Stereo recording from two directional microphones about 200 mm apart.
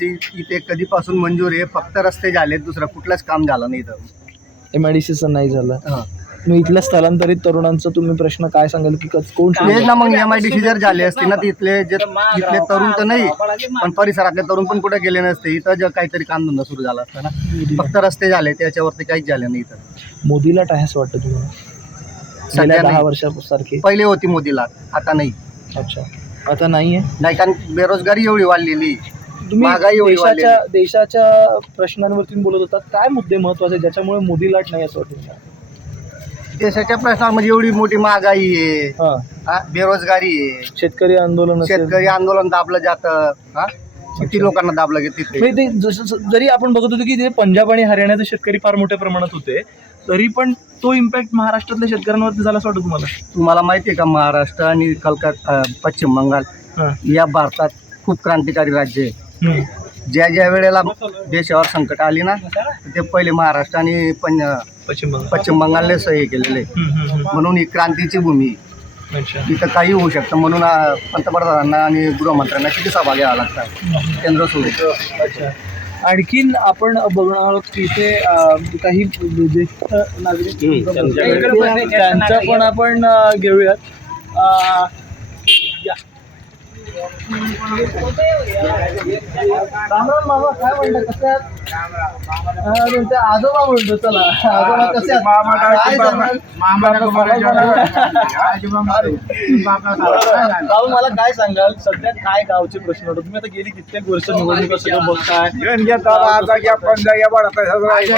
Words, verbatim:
इथे कधीपासून मंजूर आहे? फक्त रस्ते झाले, दुसरं कुठलंच काम झालं नाही. तर एम आय डी सीचं नाही झालं. हां, मग इथल्या स्थलांतरित तरुणांचा तुम्ही प्रश्न काय सांगाल की कोण ना? मग एम आय डी सी जर झाले असते ना, तिथले जे इथले तरुण तर नाही, पण परिसरातले तरुण पण कुठे गेले नसते. इथं जर काहीतरी कामधंदा सुरू झाला असता ना. फक्त रस्ते झाले, त्याच्यावरती काहीच झालं नाही. तर मोदीला टायस वाटतं तुम्हाला? सध्या दहा वर्षासारखी पहिले होती मोदीला, आता नाही. अच्छा, आता नाही आहे? नाही, कारण बेरोजगारी एवढी वाढलेली, महागाई एवढी वाढलेली. देशाच्या प्रश्नांवर तुम्ही बोलत होता, काय मुद्दे महत्वाचे ज्याच्यामुळे मोदी लाट नाही असं वाटतं? देशाच्या प्रश्नामध्ये एवढी मोठी महागाई आहे, बेरोजगारी आहे, शेतकरी आंदोलन शेतकरी आंदोलन दाबलं जातं. किती लोकांना दाबलं तिथे. जरी आपण बघत होतो की ते पंजाब आणि हरियाणाचे शेतकरी फार मोठ्या प्रमाणात होते, तरी पण तो इम्पॅक्ट महाराष्ट्रातल्या शेतकऱ्यांवरती झाला असं वाटतं तुम्हाला? तुम्हाला माहिती आहे का, महाराष्ट्र आणि कलकत्ता पश्चिम बंगाल या भारतात खूप क्रांतिकारी राज्य आहे. ज्या ज्या वेळेला देशावर संकट आली ना, ते पहिले महाराष्ट्र आणि पश्चिम पश्चिम बंगालने हे केलेले. म्हणून ही क्रांतीची भूमी, तिथं काही होऊ शकतं. म्हणून पंतप्रधानांना आणि गृहमंत्र्यांना किती सभा घ्यावा लागतात केंद्र सोडून. अच्छा, आणखीन आपण बघणार आहोत की इथे काही ज्येष्ठ नागरिक त्यांचा पण आपण घेऊयात. रामराम मामा, काय म्हणतात, कसे आहात? आजोबा म्हणतो, चला आजोबा कसे भाऊ, मला काय सांगाल सध्या काय गावचे प्रश्न होते? तुम्ही आता गेली कित्येक वर्ष निवडणूक सगळं बघताय.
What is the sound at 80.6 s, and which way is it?
Speech, 50° left (ahead or behind).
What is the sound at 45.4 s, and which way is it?
A man's voice, 55° right (ahead or behind).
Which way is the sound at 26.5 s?
60° right (ahead or behind).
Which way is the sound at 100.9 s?
15° left (ahead or behind).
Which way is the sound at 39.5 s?
Centre (ahead or behind).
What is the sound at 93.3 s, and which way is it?
A man's voice, 5° left (ahead or behind).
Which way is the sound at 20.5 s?
60° right (ahead or behind).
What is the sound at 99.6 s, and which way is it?
A man's voice, 15° right (ahead or behind).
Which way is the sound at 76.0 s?
45° right (ahead or behind).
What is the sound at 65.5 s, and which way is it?
Speech, 20° right (ahead or behind).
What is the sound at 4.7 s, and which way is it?
Speech, 60° right (ahead or behind).